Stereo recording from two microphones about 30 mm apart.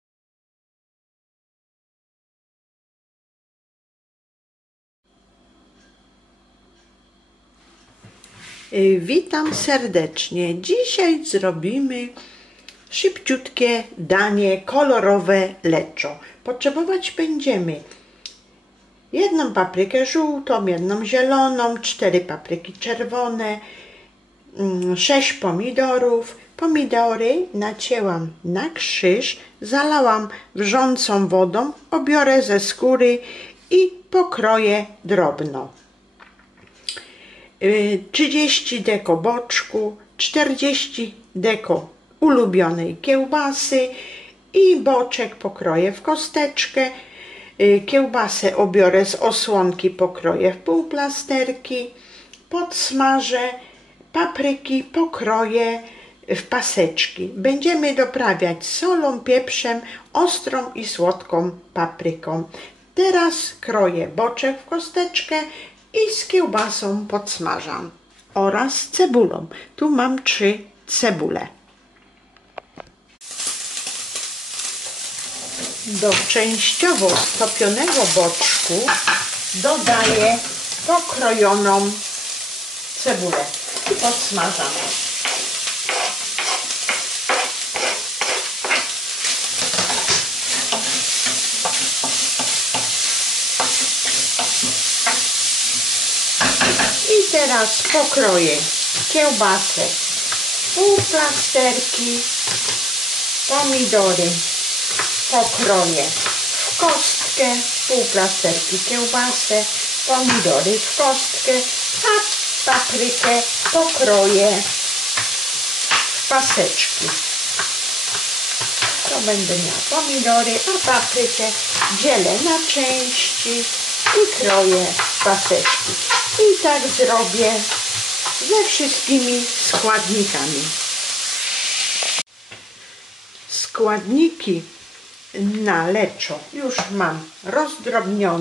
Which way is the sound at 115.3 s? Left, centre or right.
Centre.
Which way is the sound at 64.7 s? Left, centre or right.
Left.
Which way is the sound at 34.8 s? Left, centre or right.
Centre.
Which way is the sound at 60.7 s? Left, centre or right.
Centre.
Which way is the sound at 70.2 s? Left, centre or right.
Left.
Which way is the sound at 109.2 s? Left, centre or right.
Centre.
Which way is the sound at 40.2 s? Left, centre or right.
Left.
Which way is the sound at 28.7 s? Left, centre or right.
Left.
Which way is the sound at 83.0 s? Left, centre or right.
Centre.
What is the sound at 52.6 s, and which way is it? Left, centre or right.
Speech, left.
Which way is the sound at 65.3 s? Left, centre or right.
Centre.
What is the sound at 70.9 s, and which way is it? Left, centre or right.
Speech, left.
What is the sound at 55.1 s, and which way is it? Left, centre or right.
Speech, left.